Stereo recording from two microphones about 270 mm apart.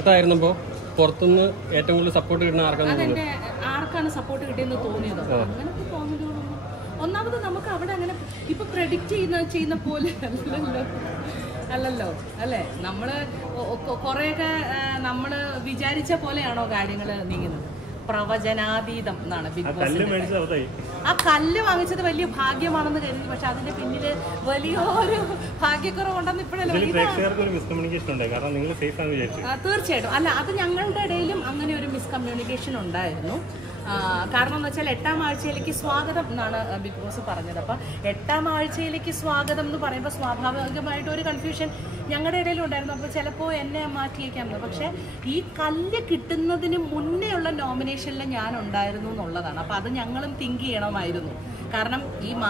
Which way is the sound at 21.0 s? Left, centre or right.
Centre.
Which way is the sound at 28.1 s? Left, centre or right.
Right.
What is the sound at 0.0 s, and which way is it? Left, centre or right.
Speech, right.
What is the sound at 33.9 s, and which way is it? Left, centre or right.
A woman's voice, centre.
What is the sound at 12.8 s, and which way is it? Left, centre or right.
Speech, centre.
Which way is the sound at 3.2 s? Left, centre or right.
Centre.